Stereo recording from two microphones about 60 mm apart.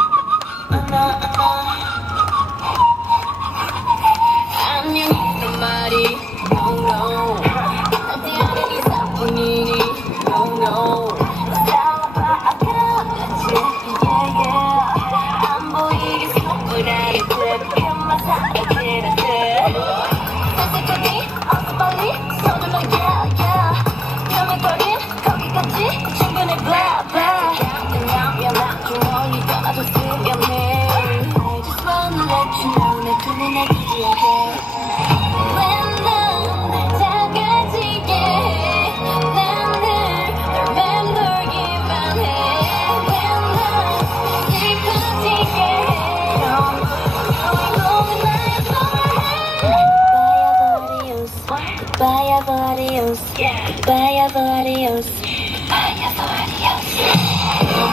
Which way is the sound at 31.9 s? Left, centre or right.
Centre.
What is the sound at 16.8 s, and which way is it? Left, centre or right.
Music, centre.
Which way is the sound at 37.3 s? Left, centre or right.
Centre.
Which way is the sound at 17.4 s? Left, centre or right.
Centre.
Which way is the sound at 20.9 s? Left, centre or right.
Centre.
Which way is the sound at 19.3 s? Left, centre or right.
Centre.